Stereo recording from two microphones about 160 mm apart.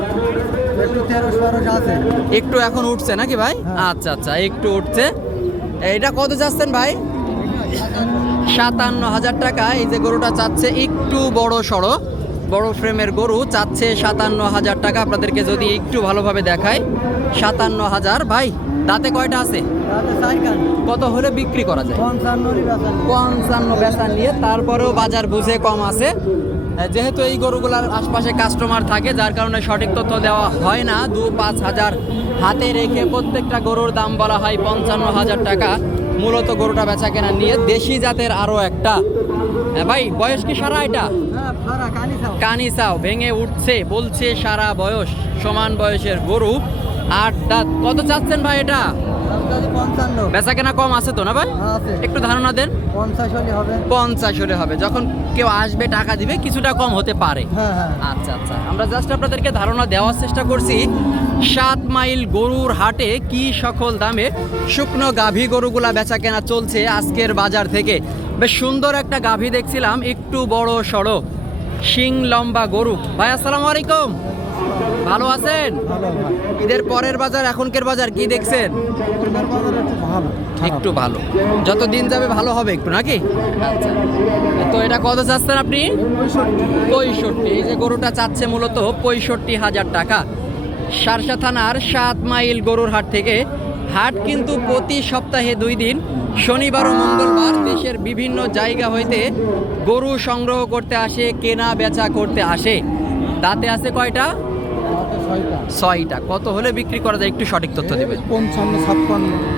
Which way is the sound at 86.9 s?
35° left (ahead or behind).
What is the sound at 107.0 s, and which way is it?
Speech, 10° left (ahead or behind).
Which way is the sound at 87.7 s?
30° left (ahead or behind).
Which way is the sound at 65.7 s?
20° left (ahead or behind).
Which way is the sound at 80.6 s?
25° left (ahead or behind).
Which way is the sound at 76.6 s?
20° left (ahead or behind).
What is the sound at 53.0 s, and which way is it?
Speech, 25° left (ahead or behind).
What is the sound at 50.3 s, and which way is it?
Speech, 5° left (ahead or behind).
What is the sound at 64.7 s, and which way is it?
Speech, 20° left (ahead or behind).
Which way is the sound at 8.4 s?
10° left (ahead or behind).